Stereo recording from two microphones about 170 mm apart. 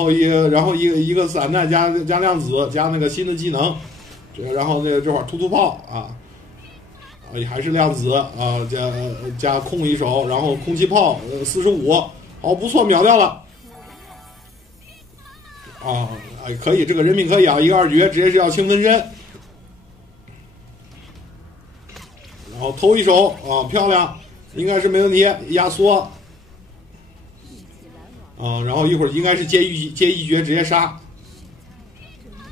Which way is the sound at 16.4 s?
45° right (ahead or behind).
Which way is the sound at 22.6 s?
45° right (ahead or behind).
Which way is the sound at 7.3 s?
45° right (ahead or behind).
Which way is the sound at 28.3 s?
50° right (ahead or behind).